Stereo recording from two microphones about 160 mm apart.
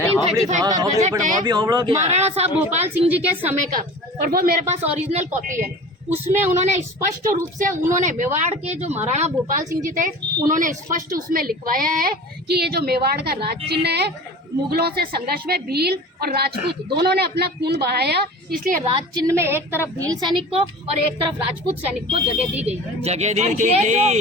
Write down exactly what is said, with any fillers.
महाराणा साहब भोपाल सिंह जी के समय का, और वो मेरे पास ओरिजिनल कॉपी है। उसमें उन्होंने स्पष्ट रूप से उन्होंने मेवाड़ के जो महाराणा भोपाल सिंह जी थे उन्होंने स्पष्ट उसमें लिखवाया है कि ये जो मेवाड़ का राज चिन्ह है, मुगलों से संघर्ष में भील और राजपूत दोनों ने अपना खून बहाया, इसलिए राज चिन्ह में एक तरफ भील सैनिक को और एक तरफ राजपूत सैनिक को जगह दी गई जगह दी गई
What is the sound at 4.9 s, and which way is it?
Speech, 40° right (ahead or behind).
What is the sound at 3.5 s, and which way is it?
A woman's voice, 65° right (ahead or behind).